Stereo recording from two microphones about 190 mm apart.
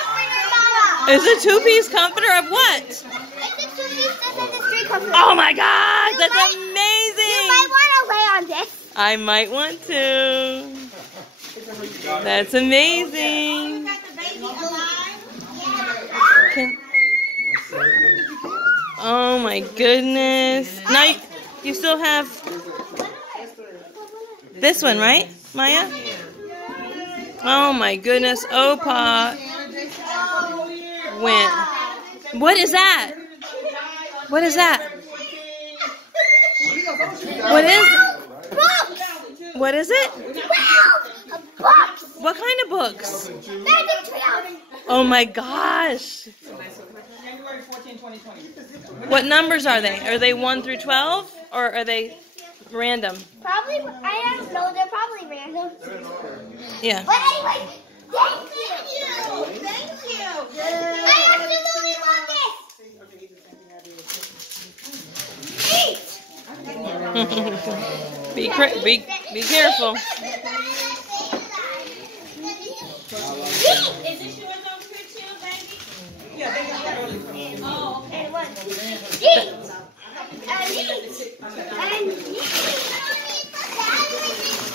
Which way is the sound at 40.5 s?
10° right (ahead or behind).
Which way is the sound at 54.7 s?
10° left (ahead or behind).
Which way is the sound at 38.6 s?
15° right (ahead or behind).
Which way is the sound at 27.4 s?
5° right (ahead or behind).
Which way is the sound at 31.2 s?
Centre (ahead or behind).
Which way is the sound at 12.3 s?
Centre (ahead or behind).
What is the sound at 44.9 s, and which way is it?
A man's voice, centre (ahead or behind).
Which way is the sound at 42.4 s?
Centre (ahead or behind).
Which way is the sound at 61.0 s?
30° left (ahead or behind).